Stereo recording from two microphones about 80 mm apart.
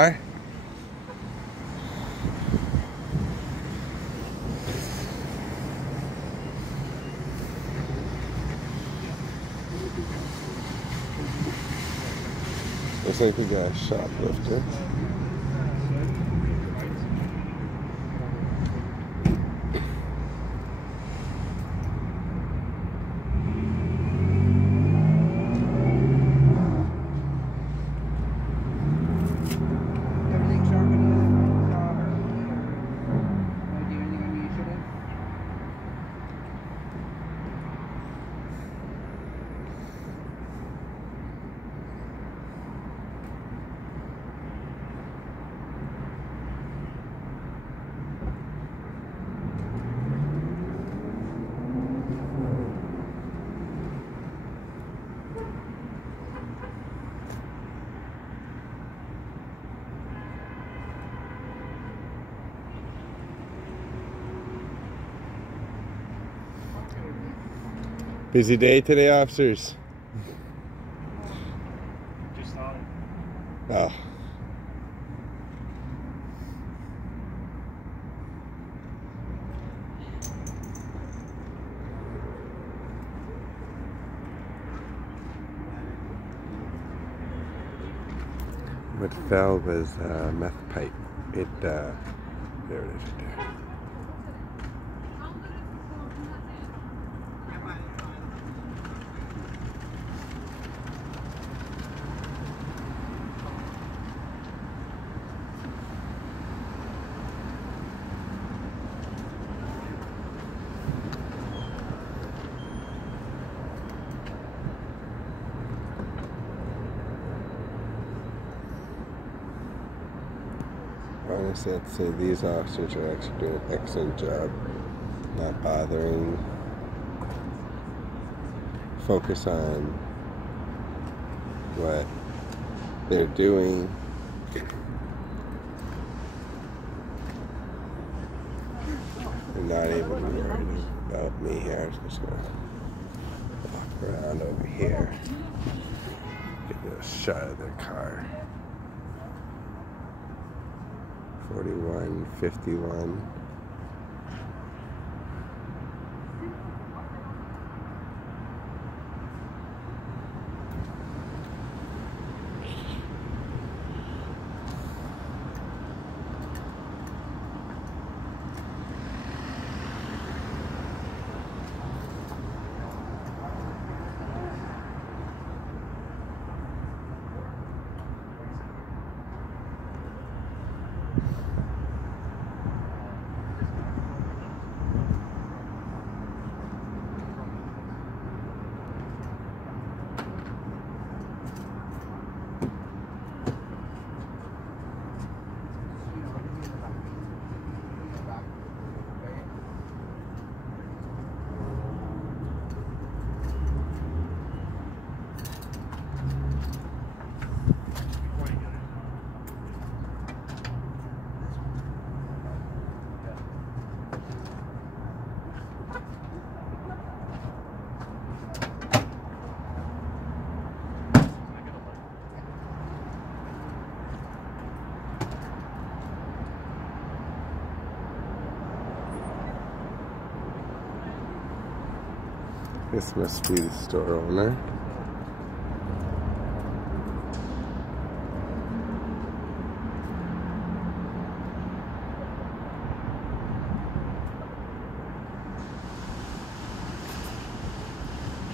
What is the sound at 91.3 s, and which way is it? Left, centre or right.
Speech, right.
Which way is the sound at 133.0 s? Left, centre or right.
Right.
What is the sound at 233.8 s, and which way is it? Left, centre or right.
Speech, right.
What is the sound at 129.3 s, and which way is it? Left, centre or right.
Speech, right.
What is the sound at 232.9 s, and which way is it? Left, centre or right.
Speech, right.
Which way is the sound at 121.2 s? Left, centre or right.
Right.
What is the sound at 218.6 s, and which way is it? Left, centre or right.
Vehicle, centre.